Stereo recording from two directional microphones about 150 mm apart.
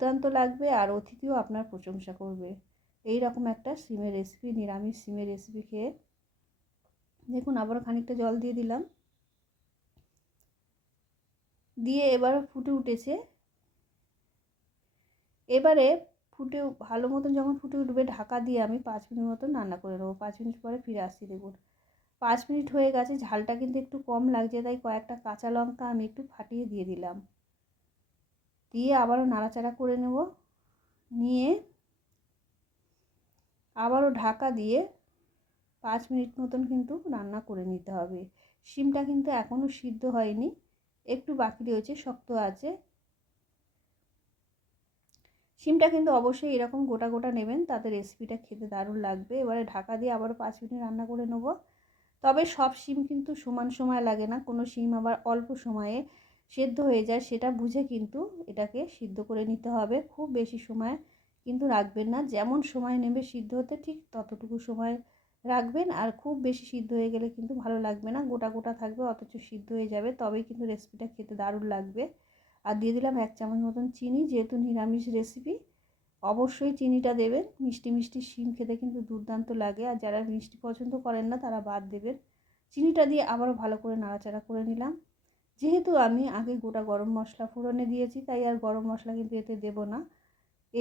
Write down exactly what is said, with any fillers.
দুর্দান্ত লাগবে আর অতিথিও আপনার প্রশংসা করবে। এই রকম একটা সিমের রেসিপি, নিরামিষ সিমের রেসিপি খেয়ে দেখুন। আবারও খানিকটা জল দিয়ে দিলাম, দিয়ে এবার ফুটে উঠেছে। এবারে ফুটে ভালো মতন যখন ফুটে উঠবে ঢাকা দিয়ে আমি পাঁচ মিনিট মতন রান্না করে নেবো। পাঁচ মিনিট পরে ফিরে আসছি। দেখুন পাঁচ মিনিট হয়ে গেছে, ঝালটা কিন্তু একটু কম লাগছে, তাই কয়েকটা কাঁচা লঙ্কা আমি একটু ফাটিয়ে দিয়ে দিলাম। দিয়ে আবারও নাড়াচাড়া করে নেব, নিয়ে আবারও ঢাকা দিয়ে পাঁচ মিনিট মতন কিন্তু রান্না করে নিতে হবে। শিমটা কিন্তু এখনও সিদ্ধ হয়নি, একটু বাকি রয়েছে, শক্ত আছে। শিমটা কিন্তু অবশ্যই এরকম গোটা গোটা নেবেন, তাতে রেসিপিটা খেতে দারুণ লাগবে। এবারে ঢাকা দিয়ে আবারও পাঁচ মিনিট রান্না করে নেব। তবে সব শিম কিন্তু সমান সময় লাগে না, কোনো শিম আবার অল্প সময়ে সেদ্ধ হয়ে যায়, সেটা বুঝে কিন্তু এটাকে সিদ্ধ করে নিতে হবে। খুব বেশি সময় কিন্তু রাখবেন না, যেমন সময় নেবে সিদ্ধ হতে ঠিক ততটুকু সময় রাখবেন। আর খুব বেশি সিদ্ধ হয়ে গেলে কিন্তু ভালো লাগবে না, গোটা গোটা থাকবে অথচ সিদ্ধ হয়ে যাবে, তবেই কিন্তু রেসিপিটা খেতে দারুণ লাগবে। আর দিয়ে দিলাম এক চামচ মতন চিনি, যেহেতু নিরামিষ রেসিপি অবশ্যই চিনিটা দেবেন। মিষ্টি মিষ্টি শিম খেতে কিন্তু দুর্দান্ত লাগে, আর যারা মিষ্টি পছন্দ করেন না তারা বাদ দেবেন। চিনিটা দিয়ে আবারও ভালো করে নাড়াচাড়া করে নিলাম। যেহেতু আমি আগে গোটা গরম মশলা ফোড়নে দিয়েছি, তাই আর গরম মশলা কিন্তু এতে দেব না।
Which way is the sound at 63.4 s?
25° right (ahead or behind).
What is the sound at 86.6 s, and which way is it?
Speech, 30° right (ahead or behind).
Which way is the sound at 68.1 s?
35° right (ahead or behind).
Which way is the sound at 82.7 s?
50° right (ahead or behind).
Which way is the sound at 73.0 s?
35° right (ahead or behind).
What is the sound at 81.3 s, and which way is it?
Speech, 30° right (ahead or behind).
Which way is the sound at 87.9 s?
45° right (ahead or behind).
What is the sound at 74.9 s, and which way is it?
Speech, 50° right (ahead or behind).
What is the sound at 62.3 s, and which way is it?
Speech, 45° right (ahead or behind).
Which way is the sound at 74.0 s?
45° right (ahead or behind).